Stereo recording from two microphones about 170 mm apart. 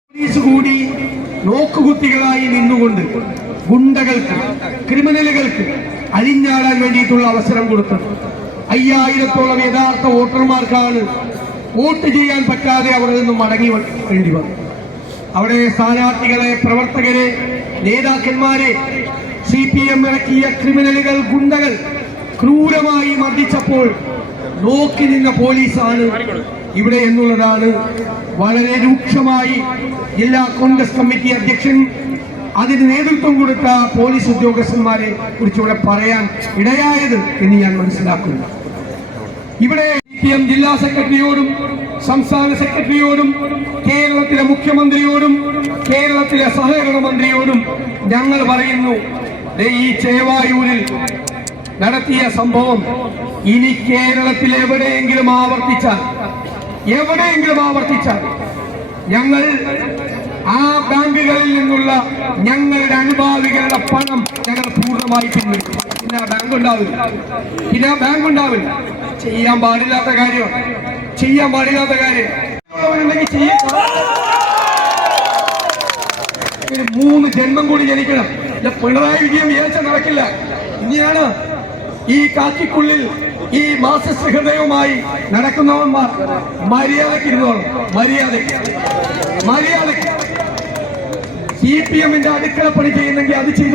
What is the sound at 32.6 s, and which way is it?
A man's voice, 40° right (ahead or behind).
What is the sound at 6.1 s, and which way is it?
A man's voice, 40° right (ahead or behind).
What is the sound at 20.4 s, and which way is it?
A man's voice, 40° right (ahead or behind).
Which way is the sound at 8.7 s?
40° right (ahead or behind).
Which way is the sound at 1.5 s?
40° right (ahead or behind).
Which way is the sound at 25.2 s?
40° right (ahead or behind).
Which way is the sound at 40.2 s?
35° right (ahead or behind).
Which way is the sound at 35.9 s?
40° right (ahead or behind).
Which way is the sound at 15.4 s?
40° right (ahead or behind).